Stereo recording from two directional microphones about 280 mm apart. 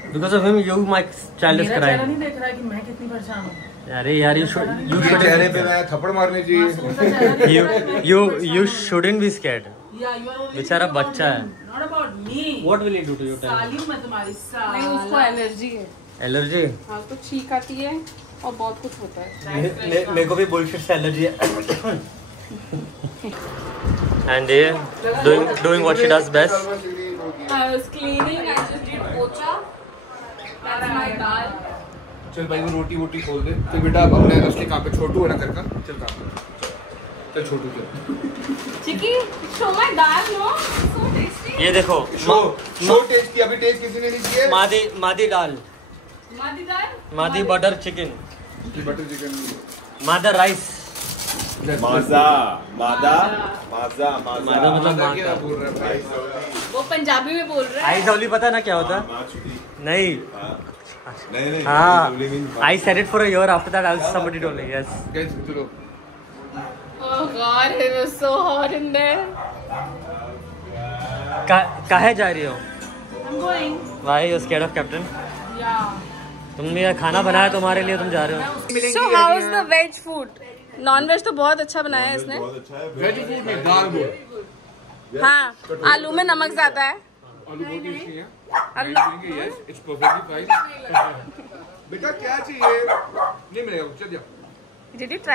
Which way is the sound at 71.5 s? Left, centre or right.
Centre.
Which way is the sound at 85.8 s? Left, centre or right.
Centre.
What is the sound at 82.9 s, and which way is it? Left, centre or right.
A man's voice, left.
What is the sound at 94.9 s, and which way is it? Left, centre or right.
A woman's voice, centre.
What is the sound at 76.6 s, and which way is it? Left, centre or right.
A man's voice, centre.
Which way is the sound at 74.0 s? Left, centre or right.
Centre.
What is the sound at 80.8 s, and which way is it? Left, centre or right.
A woman's voice, left.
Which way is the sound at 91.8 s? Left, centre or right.
Left.